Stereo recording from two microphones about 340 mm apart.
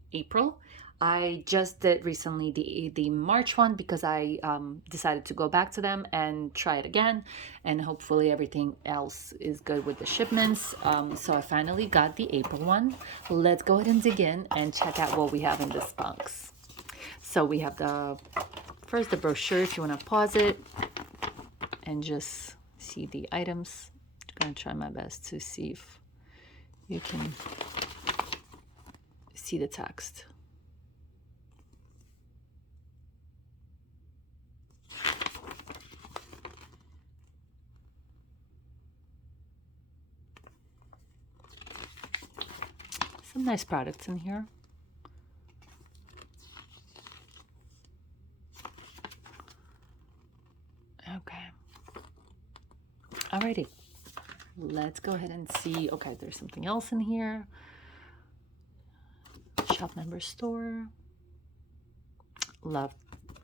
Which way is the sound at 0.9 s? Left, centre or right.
Centre.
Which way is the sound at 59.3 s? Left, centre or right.
Centre.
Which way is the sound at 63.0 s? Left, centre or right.
Centre.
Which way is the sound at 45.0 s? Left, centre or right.
Centre.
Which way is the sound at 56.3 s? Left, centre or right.
Centre.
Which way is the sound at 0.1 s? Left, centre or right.
Right.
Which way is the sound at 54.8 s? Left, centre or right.
Right.